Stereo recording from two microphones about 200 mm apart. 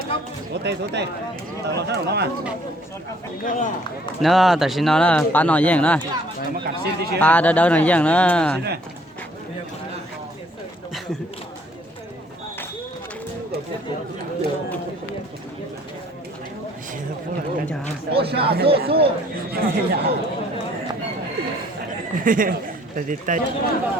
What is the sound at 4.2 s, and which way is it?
Speech, centre (ahead or behind).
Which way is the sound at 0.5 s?
60° right (ahead or behind).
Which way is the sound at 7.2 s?
5° left (ahead or behind).